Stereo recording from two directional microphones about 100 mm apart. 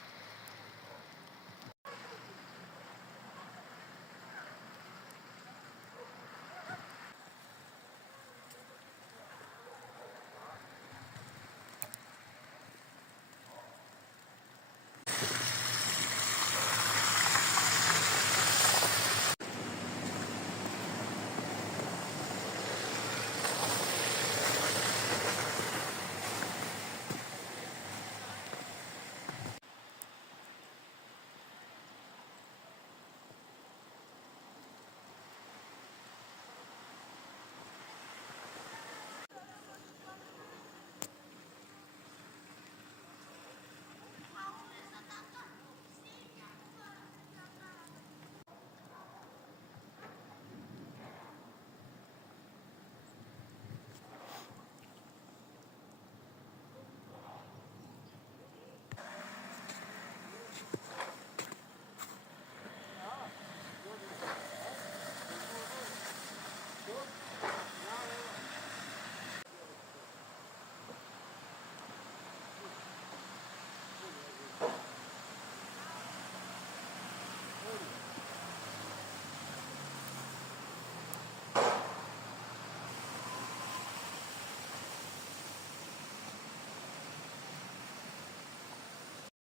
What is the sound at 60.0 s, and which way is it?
Vehicle, 25° right (ahead or behind).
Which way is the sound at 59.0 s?
25° right (ahead or behind).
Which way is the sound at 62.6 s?
10° right (ahead or behind).